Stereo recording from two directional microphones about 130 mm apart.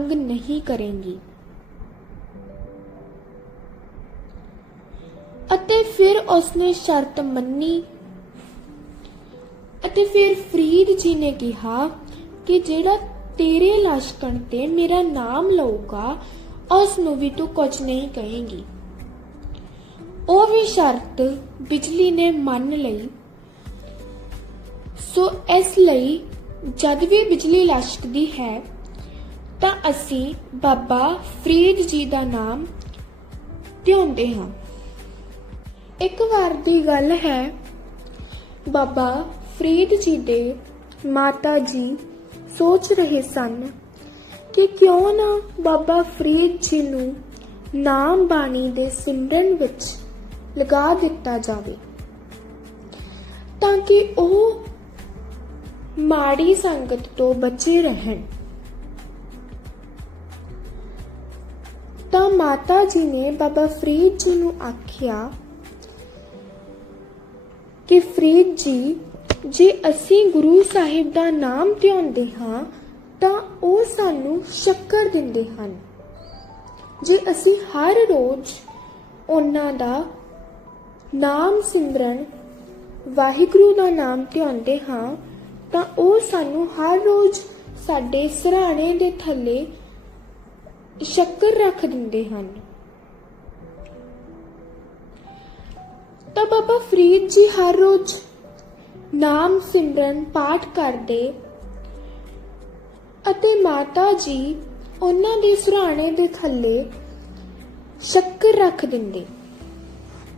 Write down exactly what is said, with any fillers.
नहीं करेंगी। ਅਤੇ ਫਿਰ ਉਸਨੇ ਸ਼ਰਤ ਮੰਨੀ ਅਤੇ ਫਿਰ ਫਰੀਦ ਜੀ ਨੇ ਕਿਹਾ ਕਿ ਜਿਹੜਾ ਤੇਰੇ ਲਸ਼ਕਣ ਤੇ ਮੇਰਾ ਨਾਮ ਲਊਗਾ ਉਸ ਨੂੰ ਵੀ ਤੂੰ ਕੁਝ ਨਹੀਂ ਕਹੇਂਗੀ। ਉਹ ਵੀ ਸ਼ਰਤ ਬਿਜਲੀ ਨੇ ਮੰਨ ਲਈ। ਸੋ ਇਸ ਲਈ ਜਦ ਵੀ ਬਿਜਲੀ ਲਸ਼ਕਦੀ ਹੈ ਤਾਂ ਅਸੀਂ ਬਾਬਾ ਫਰੀਦ ਜੀ ਦਾ ਨਾਮ ਧਿਆਉਂਦੇ ਹਾਂ। ਇੱਕ ਵਾਰ ਦੀ ਗੱਲ ਹੈ, ਬਾਬਾ ਫਰੀਦ ਜੀ ਦੇ ਮਾਤਾ ਜੀ ਸੋਚ ਰਹੇ ਸਨ ਕਿ ਕਿਉਂ ਨਾ ਬਾਬਾ ਫਰੀਦ ਜੀ ਨੂੰ ਨਾਮ ਬਾਣੀ ਦੇ ਸਿਮਰਨ ਵਿੱਚ ਲਗਾ ਦਿੱਤਾ ਜਾਵੇ ਤਾਂ ਕਿ ਉਹ ਮਾੜੀ ਸੰਗਤ ਤੋਂ ਬਚੇ ਰਹਿਣ। ਤਾਂ ਮਾਤਾ ਜੀ ਨੇ ਬਾਬਾ ਫਰੀਦ ਜੀ ਨੂੰ ਆਖਿਆ ਕਿ ਫਰੀਦ ਜੀ, ਜੇ ਅਸੀਂ ਗੁਰੂ ਸਾਹਿਬ ਦਾ ਨਾਮ ਧਿਆਉਂਦੇ ਹਾਂ ਤਾਂ ਉਹ ਸਾਨੂੰ ਸ਼ੱਕਰ ਦਿੰਦੇ ਹਨ। ਜੇ ਅਸੀਂ ਹਰ ਰੋਜ਼ ਉਹਨਾਂ ਦਾ ਨਾਮ ਸਿਮਰਨ, ਵਾਹਿਗੁਰੂ ਦਾ ਨਾਮ ਧਿਆਉਂਦੇ ਹਾਂ ਤਾਂ ਉਹ ਸਾਨੂੰ ਹਰ ਰੋਜ਼ ਸਾਡੇ ਸਿਰਹਾਣੇ ਦੇ ਥੱਲੇ ਸ਼ੱਕਰ ਰੱਖ ਦਿੰਦੇ ਹਨ। ਤਾਂ ਬਾਬਾ ਫਰੀਦ ਜੀ ਹਰ ਰੋਜ਼ ਨਾਮ ਸਿਮਰਨ ਪਾਠ ਕਰਦੇ ਅਤੇ ਮਾਤਾ ਜੀ ਉਹਨਾਂ ਦੇ ਸਿਰਹਾਣੇ ਦੇ ਥੱਲੇ ਸ਼ੱਕਰ ਰੱਖ ਦਿੰਦੇ।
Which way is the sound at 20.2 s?
40° right (ahead or behind).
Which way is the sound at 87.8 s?
35° left (ahead or behind).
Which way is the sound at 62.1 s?
30° left (ahead or behind).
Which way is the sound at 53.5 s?
30° left (ahead or behind).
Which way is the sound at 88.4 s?
35° left (ahead or behind).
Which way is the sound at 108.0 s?
30° left (ahead or behind).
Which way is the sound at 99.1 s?
35° left (ahead or behind).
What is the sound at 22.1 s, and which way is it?
A woman's voice, 40° right (ahead or behind).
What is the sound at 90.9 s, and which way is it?
A woman's voice, 40° left (ahead or behind).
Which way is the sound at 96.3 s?
40° left (ahead or behind).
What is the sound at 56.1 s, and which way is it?
A woman's voice, 45° left (ahead or behind).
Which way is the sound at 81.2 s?
30° left (ahead or behind).